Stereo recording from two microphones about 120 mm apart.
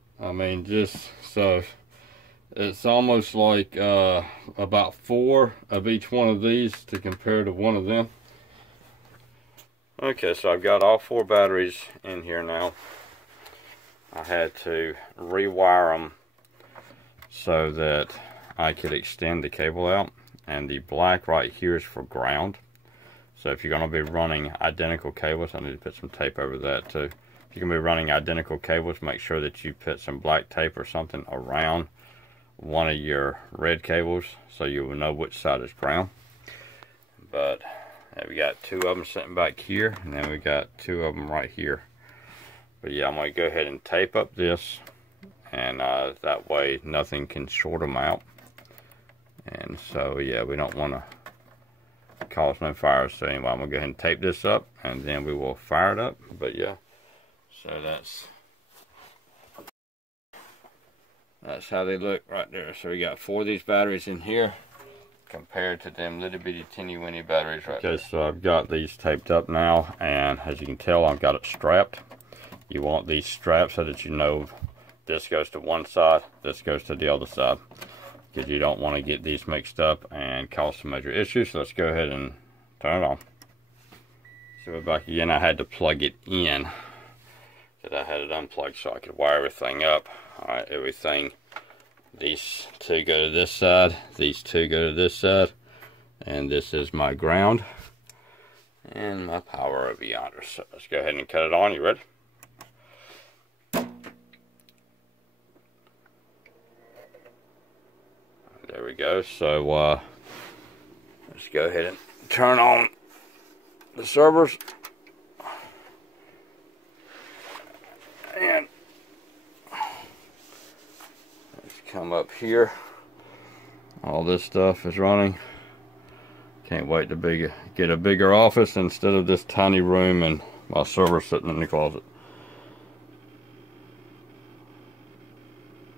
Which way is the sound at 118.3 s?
35° left (ahead or behind).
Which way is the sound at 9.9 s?
10° left (ahead or behind).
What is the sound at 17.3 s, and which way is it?
Speech, 20° left (ahead or behind).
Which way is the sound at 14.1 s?
15° left (ahead or behind).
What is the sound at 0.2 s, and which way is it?
Speech, 90° right.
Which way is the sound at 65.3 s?
15° left (ahead or behind).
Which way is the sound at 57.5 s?
85° left.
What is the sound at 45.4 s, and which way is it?
Speech, 15° left (ahead or behind).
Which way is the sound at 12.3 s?
25° left (ahead or behind).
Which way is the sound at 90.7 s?
25° left (ahead or behind).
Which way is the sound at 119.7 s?
15° left (ahead or behind).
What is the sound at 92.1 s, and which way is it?
Speech, 45° left (ahead or behind).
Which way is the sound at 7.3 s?
90° right.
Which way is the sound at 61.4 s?
55° left (ahead or behind).